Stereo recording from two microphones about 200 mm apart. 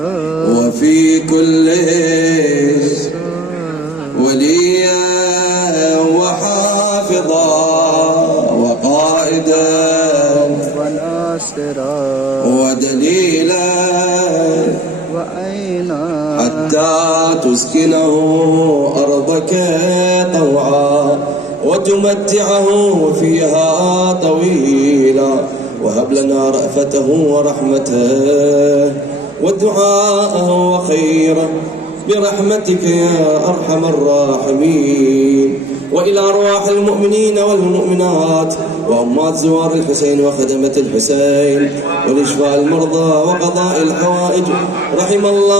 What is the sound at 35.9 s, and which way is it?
A man's voice, 30° right (ahead or behind).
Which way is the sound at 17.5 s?
55° right (ahead or behind).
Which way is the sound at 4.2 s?
50° left (ahead or behind).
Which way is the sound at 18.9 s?
45° right (ahead or behind).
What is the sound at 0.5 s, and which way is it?
Mantra, 50° left (ahead or behind).